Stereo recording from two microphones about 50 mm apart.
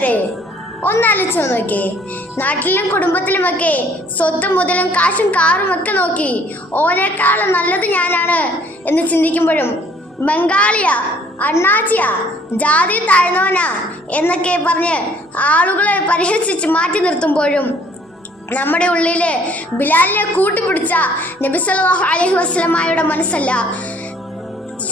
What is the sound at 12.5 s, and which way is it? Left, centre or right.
A child's voice, left.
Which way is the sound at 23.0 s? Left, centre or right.
Left.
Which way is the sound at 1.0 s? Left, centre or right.
Left.